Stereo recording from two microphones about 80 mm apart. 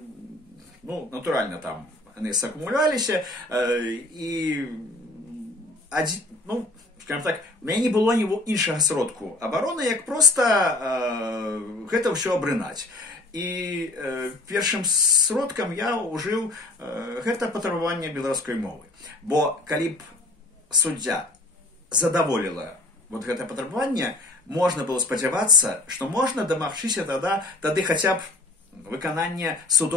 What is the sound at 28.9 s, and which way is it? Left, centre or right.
Speech, right.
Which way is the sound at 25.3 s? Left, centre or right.
Right.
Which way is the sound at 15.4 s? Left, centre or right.
Right.